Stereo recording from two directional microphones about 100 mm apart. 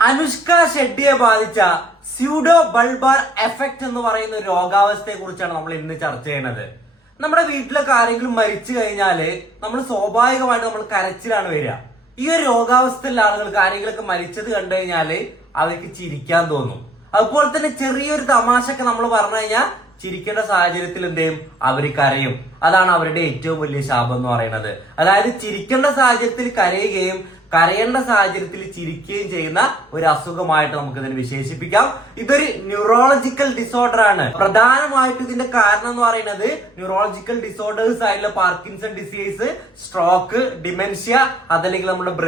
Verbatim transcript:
അനുഷ്ക ഷെട്ടിയെ ബാധിച്ച pseudo bulbar effect എന്ന് പറയുന്ന ഒരു രോഗാവസ്ഥയെ കുറിച്ചാണ് നമ്മൾ ഇന്ന് ചർച്ച ചെയ്യുന്നത്. നമ്മുടെ വീട്ടിലൊക്കെ ആരെങ്കിലും മരിച്ചു കഴിഞ്ഞാല് നമ്മൾ സ്വാഭാവികമായിട്ട് നമ്മൾ കരച്ചിലാണ് വരിക. ഈ ഒരു രോഗാവസ്ഥയിലുള്ള ആളുകൾക്ക് ആരെങ്കിലുമൊക്കെ മരിച്ചത് കണ്ടു കഴിഞ്ഞാല് അവർക്ക് ചിരിക്കാൻ തോന്നും. അതുപോലെ തന്നെ ചെറിയൊരു തമാശയൊക്കെ നമ്മൾ പറഞ്ഞു കഴിഞ്ഞാൽ ചിരിക്കേണ്ട സാഹചര്യത്തിൽ എന്തെയും അവർ കരയും. അതാണ് അവരുടെ ഏറ്റവും വലിയ ശാപം എന്ന് പറയുന്നത്. അതായത് ചിരിക്കേണ്ട സാഹചര്യത്തിൽ കരയുകയും കരയേണ്ട സാഹചര്യത്തിൽ ചിരിക്കുകയും ചെയ്യുന്ന ഒരു അസുഖമായിട്ട് നമുക്ക് ഇതിനെ വിശേഷിപ്പിക്കാം. ഇതൊരു ന്യൂറോളജിക്കൽ ഡിസോർഡർ ആണ്. പ്രധാനമായിട്ടും ഇതിന്റെ കാരണം എന്ന് പറയുന്നത് ന്യൂറോളജിക്കൽ ഡിസോർഡേഴ്സ് ആയിട്ടുള്ള പാർക്കിൻസൺ ഡിസീസ്, സ്ട്രോക്ക്, ഡിമെൻഷ്യ, അതല്ലെങ്കിൽ നമ്മുടെ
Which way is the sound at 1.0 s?
35° left (ahead or behind).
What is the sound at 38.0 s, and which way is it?
A man's voice, 35° left (ahead or behind).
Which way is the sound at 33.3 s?
35° left (ahead or behind).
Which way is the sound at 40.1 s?
35° left (ahead or behind).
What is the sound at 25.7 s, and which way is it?
A man's voice, 30° left (ahead or behind).